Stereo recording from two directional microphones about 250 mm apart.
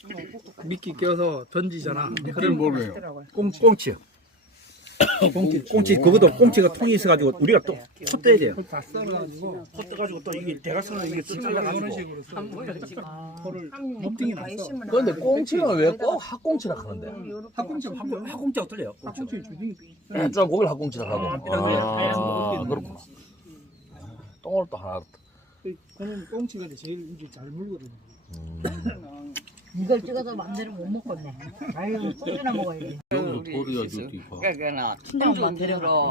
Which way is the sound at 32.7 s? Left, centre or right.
Right.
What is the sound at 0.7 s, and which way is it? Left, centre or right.
A man's voice, right.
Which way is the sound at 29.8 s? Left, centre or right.
Right.